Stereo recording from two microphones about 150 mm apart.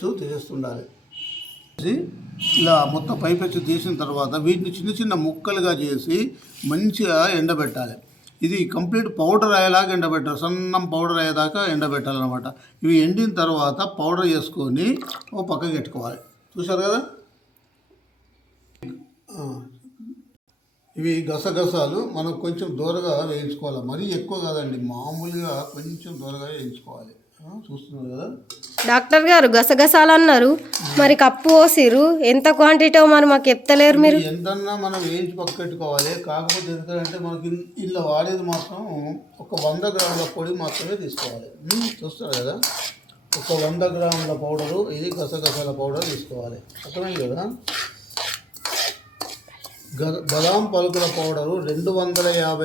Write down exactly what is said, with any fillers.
తీసేస్తుండాలి. ఇలా మొత్తం పైపెచ్చు తీసిన తర్వాత వీటిని చిన్న చిన్న ముక్కలుగా చేసి మంచిగా ఎండబెట్టాలి. ఇది కంప్లీట్ పౌడర్ అయ్యేలాగా ఎండబెట్టాలి, సన్నం పౌడర్ అయ్యేదాకా ఎండబెట్టాలన్నమాట. ఇవి ఎండిన తర్వాత పౌడర్ చేసుకొని ఓ పక్కకి పెట్టుకోవాలి. చూసారు కదా, ఇవి గసగసాలు మనం కొంచెం దూరగా వేయించుకోవాలి, మరీ ఎక్కువ కాదండి, మామూలుగా కొంచెం దూరగా వేయించుకోవాలి. చూస్తున్నారు కదా డాక్టర్ గారు, గసగసాలు అన్నారు, మరి కప్పు పోసిరు, ఎంత క్వాంటిటీ మరి మాకు చెప్తలేరు మీరు. ఎంతన్నా మనం వేయించి పక్కపెట్టుకోవాలి. కాకపోతే ఎందుకంటే మనకి ఇలా వాడేది మాత్రం ఒక వంద గ్రాముల పొడి మాత్రమే తీసుకోవాలి. చూస్తారు కదా, ఒక వంద గ్రాముల పౌడరు, ఇది గసగసాల పౌడర్ తీసుకోవాలి. అర్థమైంది కదా. బదాం పలుకుల పౌడరు రెండు వందల యాభై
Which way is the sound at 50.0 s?
30° left (ahead or behind).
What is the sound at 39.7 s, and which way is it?
Speech, 25° left (ahead or behind).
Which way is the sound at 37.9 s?
20° left (ahead or behind).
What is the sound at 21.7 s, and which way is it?
Speech, 45° left (ahead or behind).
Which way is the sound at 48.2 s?
5° left (ahead or behind).